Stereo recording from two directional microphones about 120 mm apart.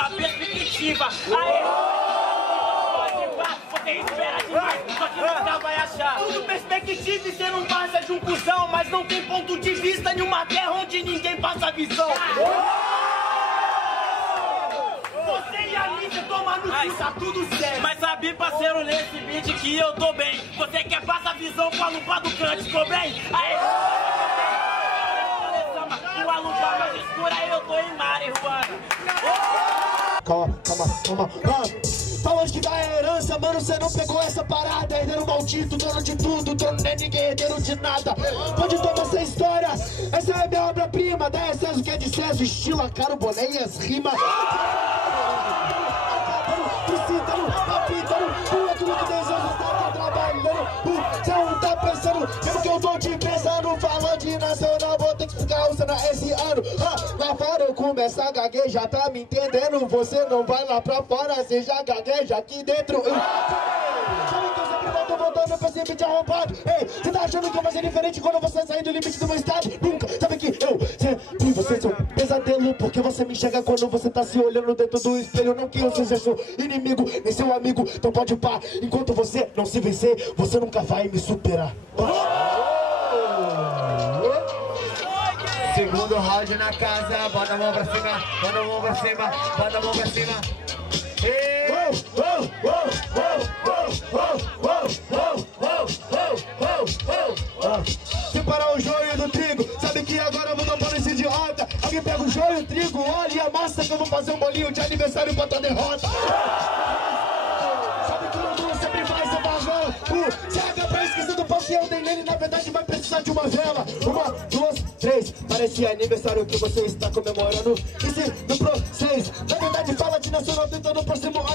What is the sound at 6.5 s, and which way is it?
Speech, 5° right (ahead or behind).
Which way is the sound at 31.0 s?
30° left (ahead or behind).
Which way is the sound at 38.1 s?
25° left (ahead or behind).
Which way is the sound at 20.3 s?
5° left (ahead or behind).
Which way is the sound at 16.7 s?
10° left (ahead or behind).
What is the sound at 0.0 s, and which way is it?
Music, centre (ahead or behind).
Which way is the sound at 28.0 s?
Centre (ahead or behind).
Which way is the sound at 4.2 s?
Centre (ahead or behind).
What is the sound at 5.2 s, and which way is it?
Music, 5° right (ahead or behind).